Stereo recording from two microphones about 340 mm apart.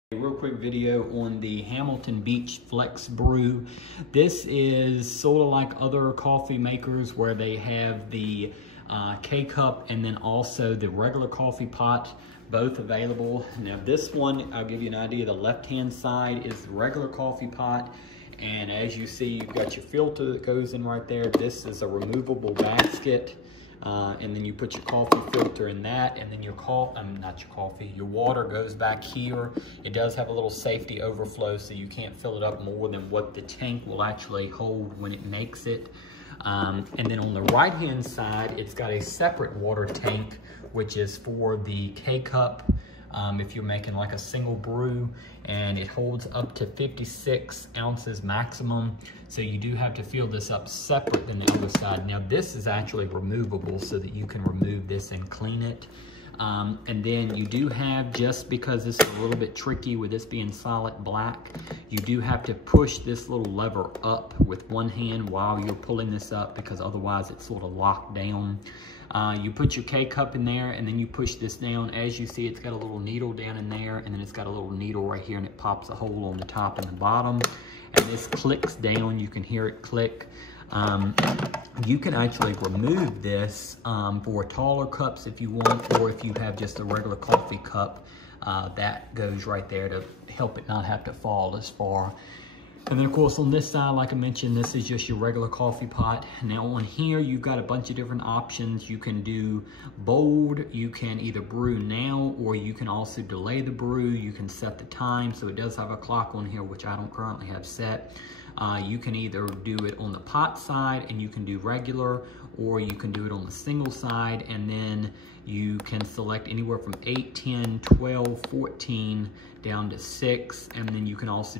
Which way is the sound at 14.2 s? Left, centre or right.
Centre.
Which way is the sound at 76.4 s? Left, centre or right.
Centre.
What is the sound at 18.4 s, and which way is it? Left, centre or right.
Speech, centre.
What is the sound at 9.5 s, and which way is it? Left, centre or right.
Speech, centre.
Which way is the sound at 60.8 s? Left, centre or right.
Centre.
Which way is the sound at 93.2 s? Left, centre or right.
Centre.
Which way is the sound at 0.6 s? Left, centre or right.
Centre.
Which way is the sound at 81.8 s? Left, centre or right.
Centre.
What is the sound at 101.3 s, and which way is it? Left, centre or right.
Speech, centre.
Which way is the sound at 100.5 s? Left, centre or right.
Centre.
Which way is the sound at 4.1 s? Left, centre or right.
Centre.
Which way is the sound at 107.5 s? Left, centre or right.
Centre.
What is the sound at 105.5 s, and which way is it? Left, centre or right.
Speech, centre.